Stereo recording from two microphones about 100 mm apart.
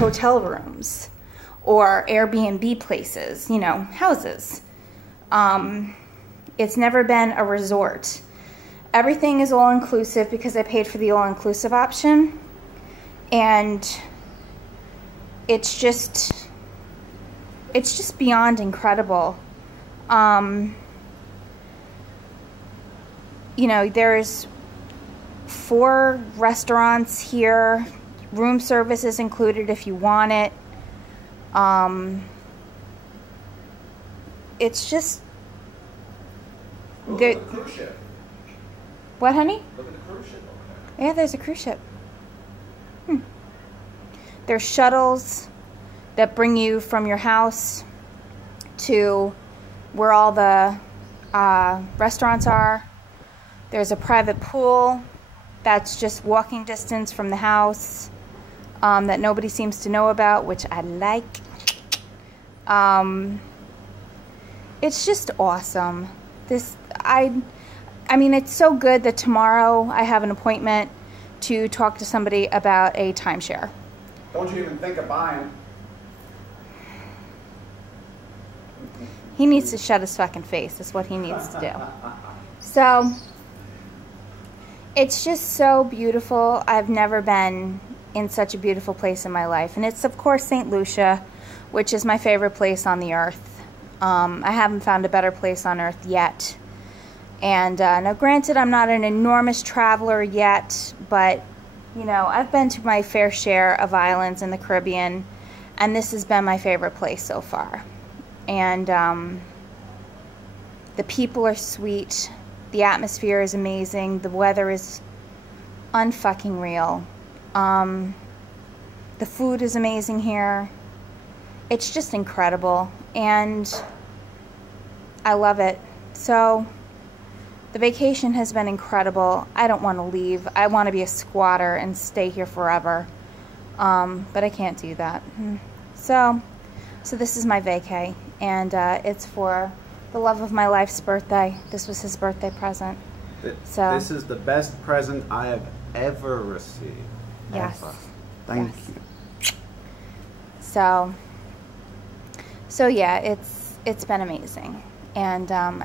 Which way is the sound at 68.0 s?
10° left (ahead or behind).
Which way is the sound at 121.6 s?
5° left (ahead or behind).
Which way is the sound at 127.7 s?
5° left (ahead or behind).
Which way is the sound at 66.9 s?
5° left (ahead or behind).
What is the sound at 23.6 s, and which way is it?
A woman's voice, 5° left (ahead or behind).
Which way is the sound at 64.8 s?
5° left (ahead or behind).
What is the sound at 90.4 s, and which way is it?
A woman's voice, 20° right (ahead or behind).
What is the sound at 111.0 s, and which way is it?
A woman's voice, centre (ahead or behind).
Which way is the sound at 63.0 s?
20° left (ahead or behind).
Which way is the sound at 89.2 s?
15° left (ahead or behind).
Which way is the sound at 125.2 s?
5° left (ahead or behind).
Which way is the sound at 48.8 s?
10° left (ahead or behind).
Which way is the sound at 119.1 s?
5° left (ahead or behind).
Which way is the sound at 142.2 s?
15° left (ahead or behind).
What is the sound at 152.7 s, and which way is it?
Speech, 5° left (ahead or behind).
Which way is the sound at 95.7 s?
15° left (ahead or behind).